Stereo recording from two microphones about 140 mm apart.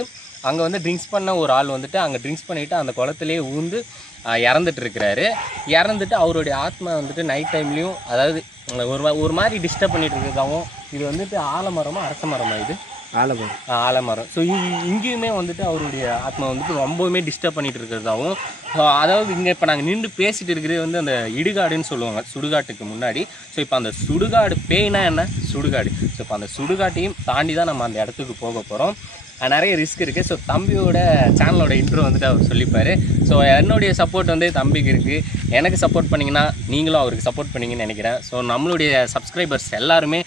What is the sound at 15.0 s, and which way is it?
Speech, 15° left (ahead or behind).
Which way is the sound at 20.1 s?
5° left (ahead or behind).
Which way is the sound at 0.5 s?
10° left (ahead or behind).